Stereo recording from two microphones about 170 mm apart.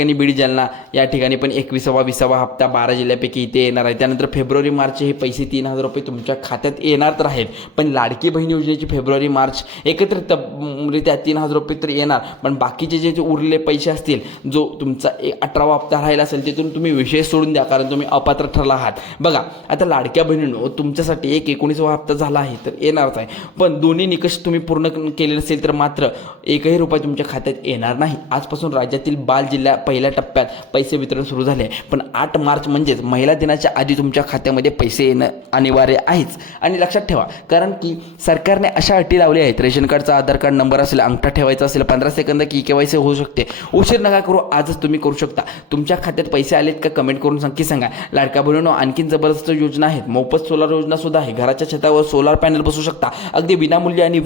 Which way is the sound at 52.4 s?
45° left (ahead or behind).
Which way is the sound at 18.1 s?
30° left (ahead or behind).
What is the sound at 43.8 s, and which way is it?
A man's voice, 60° left (ahead or behind).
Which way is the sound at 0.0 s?
50° left (ahead or behind).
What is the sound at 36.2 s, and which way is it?
A man's voice, 50° left (ahead or behind).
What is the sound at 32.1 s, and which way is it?
A man's voice, 35° left (ahead or behind).